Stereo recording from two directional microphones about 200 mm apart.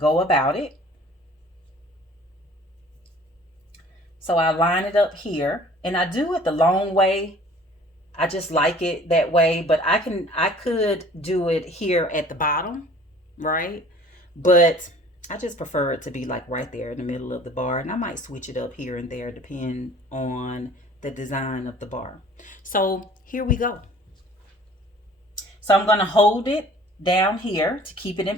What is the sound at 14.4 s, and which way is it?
Speech, 40° left (ahead or behind).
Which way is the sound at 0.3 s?
25° left (ahead or behind).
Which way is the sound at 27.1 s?
25° left (ahead or behind).